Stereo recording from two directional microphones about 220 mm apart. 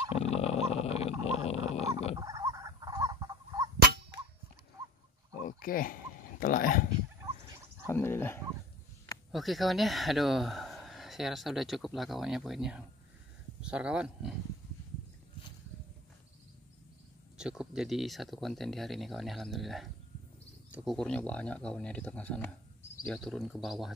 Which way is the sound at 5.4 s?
40° left (ahead or behind).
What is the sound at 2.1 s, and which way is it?
Frog, 15° right (ahead or behind).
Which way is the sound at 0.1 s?
30° left (ahead or behind).